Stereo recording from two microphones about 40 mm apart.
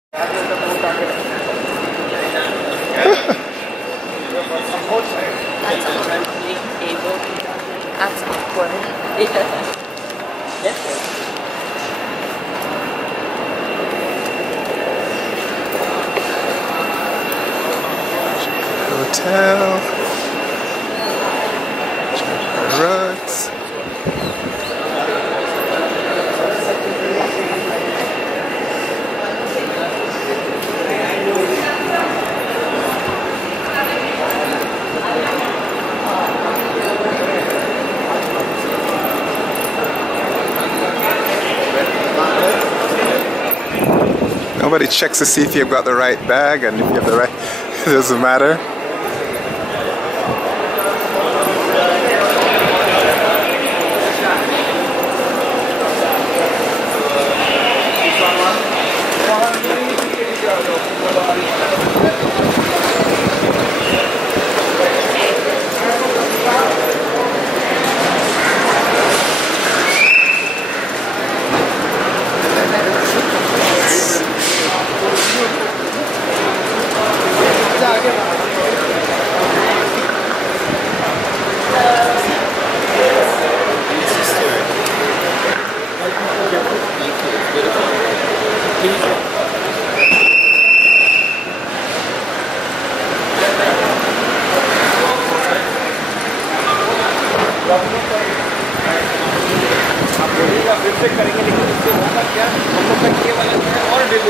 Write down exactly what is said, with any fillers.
Unfortunately, able at some point. Yes. Hotel. Ruts. Nobody checks to see if you've got the right bag, and if you have the right, it doesn't matter. करेंगे लेकिन इससे होगा क्या, हम लोग का ये वाला है और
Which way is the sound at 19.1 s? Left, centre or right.
Centre.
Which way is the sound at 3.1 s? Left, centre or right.
Left.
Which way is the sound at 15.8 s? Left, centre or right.
Centre.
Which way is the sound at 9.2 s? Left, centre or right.
Centre.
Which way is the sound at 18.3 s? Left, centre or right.
Centre.